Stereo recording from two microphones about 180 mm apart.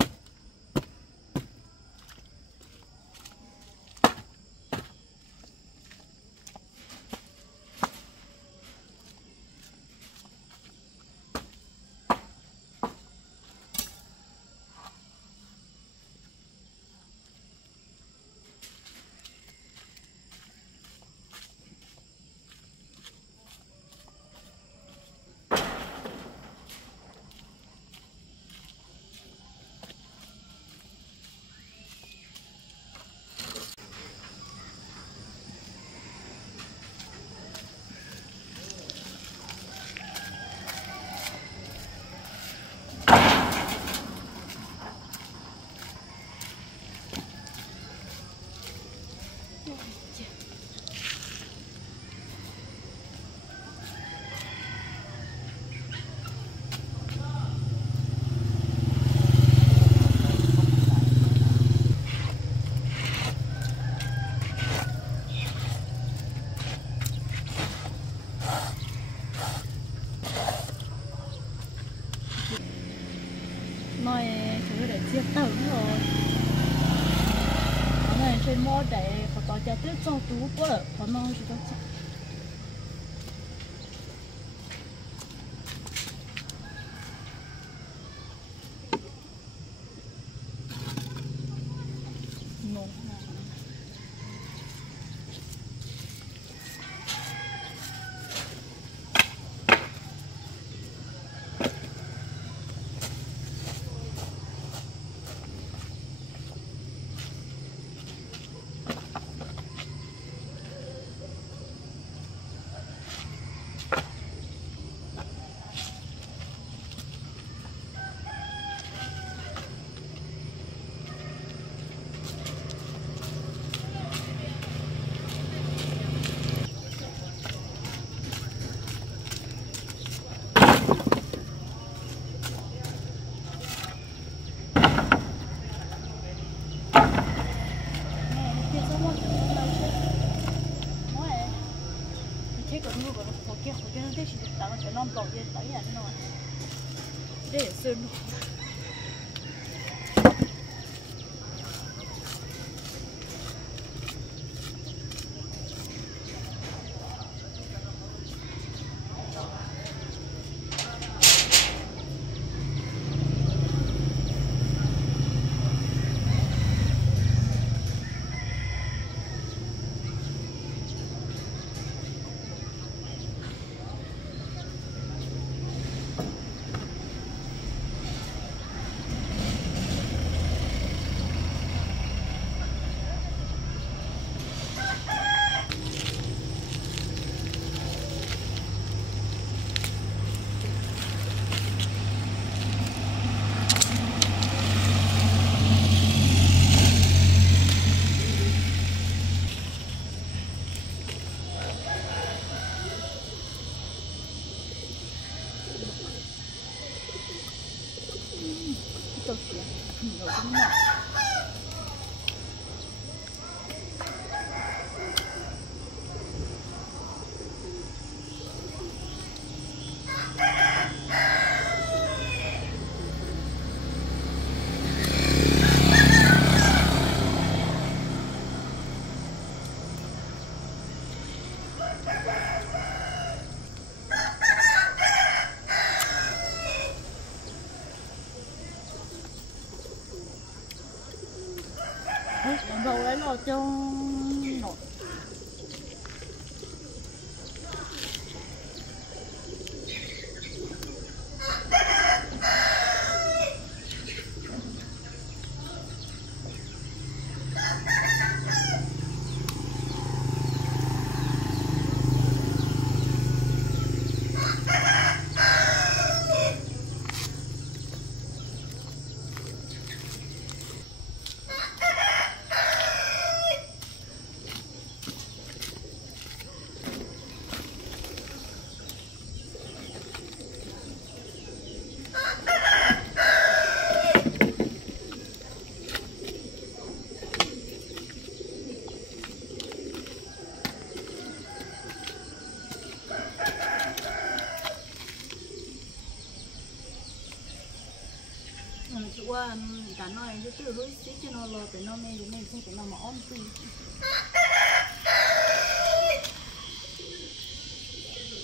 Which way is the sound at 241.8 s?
50° right (ahead or behind).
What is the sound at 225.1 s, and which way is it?
Motorcycle, 55° left (ahead or behind).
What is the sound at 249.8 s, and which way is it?
Cricket, 60° right (ahead or behind).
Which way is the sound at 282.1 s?
55° right (ahead or behind).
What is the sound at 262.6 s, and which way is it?
Wild animals, 25° left (ahead or behind).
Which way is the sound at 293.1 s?
50° right (ahead or behind).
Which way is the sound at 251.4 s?
60° right (ahead or behind).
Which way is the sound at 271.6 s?
65° right (ahead or behind).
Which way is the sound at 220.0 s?
50° right (ahead or behind).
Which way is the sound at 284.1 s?
40° left (ahead or behind).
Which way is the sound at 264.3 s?
60° right (ahead or behind).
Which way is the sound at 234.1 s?
65° right (ahead or behind).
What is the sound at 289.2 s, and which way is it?
Bird, 10° left (ahead or behind).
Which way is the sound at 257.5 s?
60° right (ahead or behind).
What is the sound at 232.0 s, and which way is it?
Chicken, 55° right (ahead or behind).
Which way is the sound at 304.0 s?
55° right (ahead or behind).